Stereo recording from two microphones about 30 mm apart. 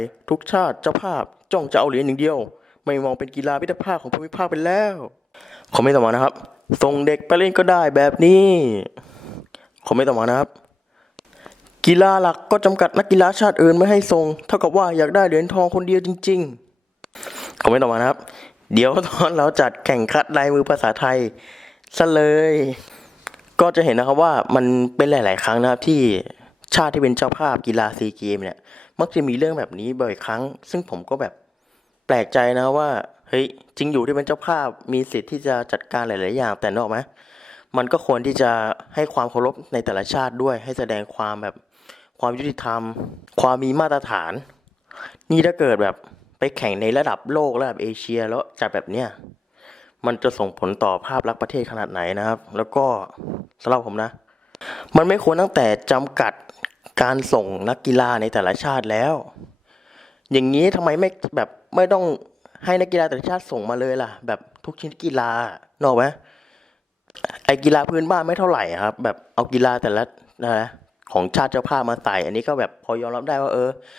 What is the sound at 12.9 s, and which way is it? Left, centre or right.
Speech, centre.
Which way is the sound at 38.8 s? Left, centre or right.
Left.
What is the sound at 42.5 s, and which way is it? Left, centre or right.
A man's voice, left.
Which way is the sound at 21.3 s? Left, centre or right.
Centre.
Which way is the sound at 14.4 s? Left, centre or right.
Left.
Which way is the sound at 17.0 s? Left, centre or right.
Centre.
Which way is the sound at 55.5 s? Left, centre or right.
Left.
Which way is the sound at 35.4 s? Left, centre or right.
Left.